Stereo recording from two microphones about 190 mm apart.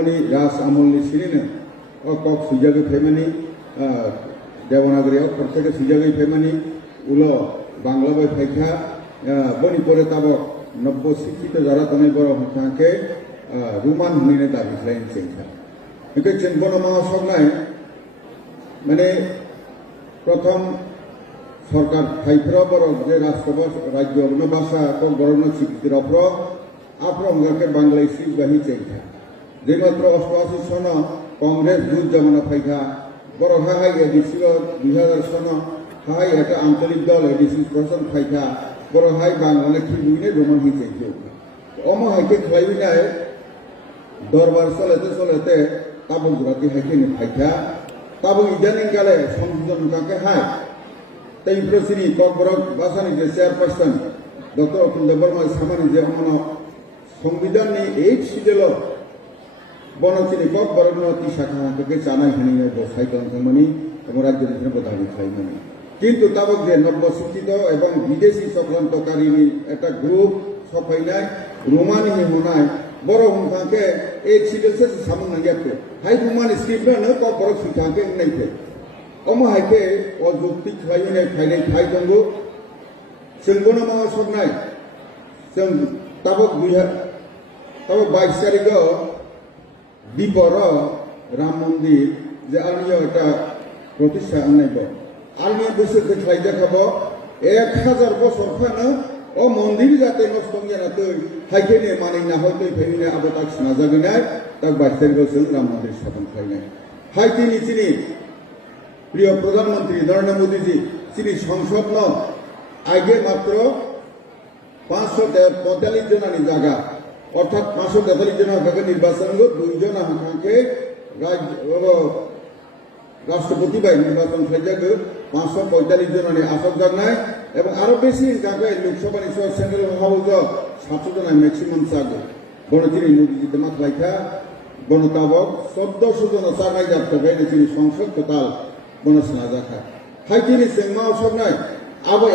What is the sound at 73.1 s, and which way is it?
A man's voice, 60° left (ahead or behind).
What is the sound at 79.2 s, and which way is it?
A man's voice, 60° left (ahead or behind).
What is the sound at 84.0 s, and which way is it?
A man's voice, 60° left (ahead or behind).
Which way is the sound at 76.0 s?
60° left (ahead or behind).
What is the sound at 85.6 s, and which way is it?
A man's voice, 60° left (ahead or behind).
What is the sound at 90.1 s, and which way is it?
A man's voice, 60° left (ahead or behind).